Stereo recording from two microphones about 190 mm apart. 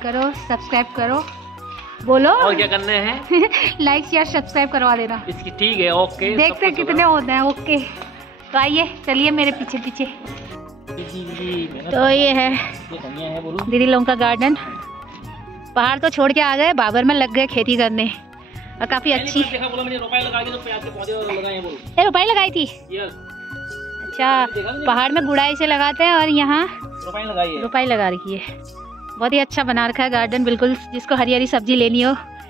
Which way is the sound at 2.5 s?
15° left (ahead or behind).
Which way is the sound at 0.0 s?
20° right (ahead or behind).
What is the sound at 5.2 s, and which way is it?
Speech, 15° left (ahead or behind).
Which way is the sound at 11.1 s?
Centre (ahead or behind).